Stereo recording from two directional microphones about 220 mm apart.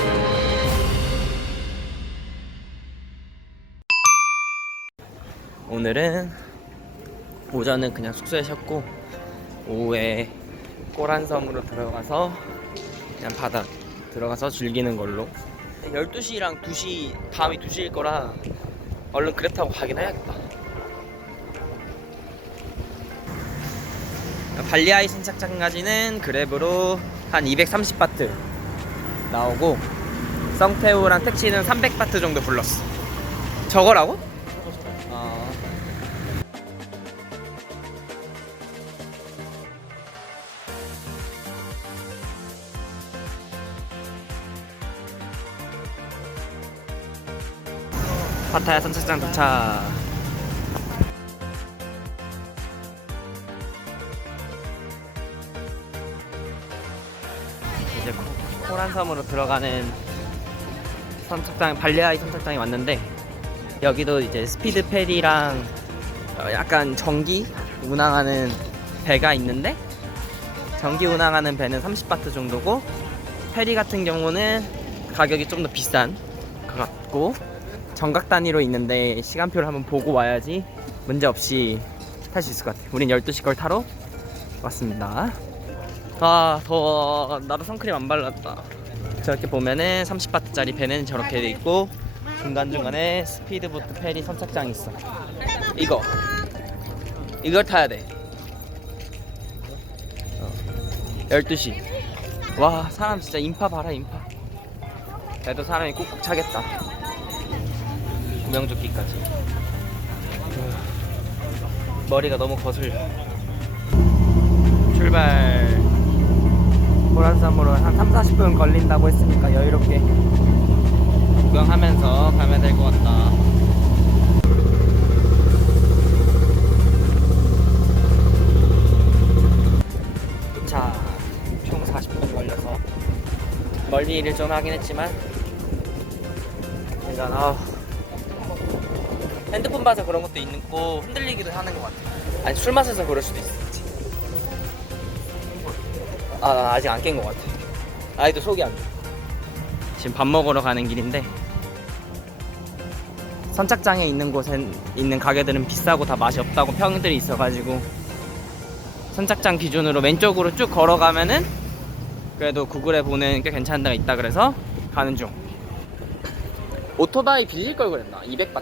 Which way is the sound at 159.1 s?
5° right (ahead or behind).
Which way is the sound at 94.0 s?
15° right (ahead or behind).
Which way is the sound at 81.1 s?
10° left (ahead or behind).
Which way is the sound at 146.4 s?
15° right (ahead or behind).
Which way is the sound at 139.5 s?
5° left (ahead or behind).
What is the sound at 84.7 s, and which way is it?
Speech, 10° left (ahead or behind).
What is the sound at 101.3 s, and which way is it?
Speech, 5° right (ahead or behind).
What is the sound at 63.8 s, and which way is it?
Speech, 5° right (ahead or behind).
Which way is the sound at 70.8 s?
15° right (ahead or behind).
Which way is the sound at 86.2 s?
5° right (ahead or behind).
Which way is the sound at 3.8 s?
Centre (ahead or behind).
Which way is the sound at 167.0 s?
20° right (ahead or behind).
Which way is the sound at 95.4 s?
35° left (ahead or behind).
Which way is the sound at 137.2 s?
10° right (ahead or behind).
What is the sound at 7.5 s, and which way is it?
Speech, 10° right (ahead or behind).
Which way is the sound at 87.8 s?
5° right (ahead or behind).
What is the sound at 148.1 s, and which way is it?
Speech, 5° right (ahead or behind).